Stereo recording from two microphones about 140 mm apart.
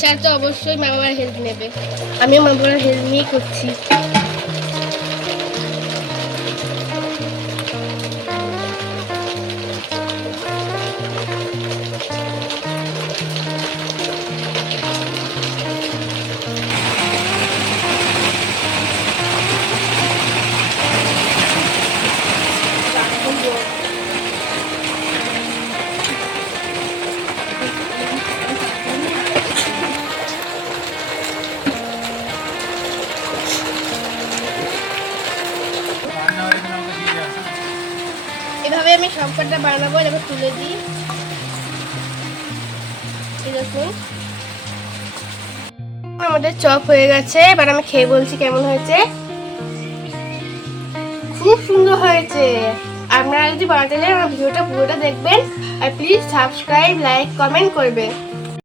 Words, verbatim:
তো অবশ্যই মা বাবার হেল্প নেবে, আমিও মা বাবার হেল্প নিয়েই করছি। এভাবে আমি সবকটা বানাবো, এবার তুলে দিই। এরকম আমাদের চপ হয়ে গেছে, এবার আমি খেয়ে বলছি কেমন হয়েছে। খুব সুন্দর হয়েছে। আপনারা যদি বানাতে চান আমার ভিডিওটা পুরোটা দেখবেন, আর প্লিজ সাবস্ক্রাইব, লাইক, কমেন্ট করবে।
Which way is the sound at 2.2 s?
90° left.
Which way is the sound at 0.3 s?
85° left.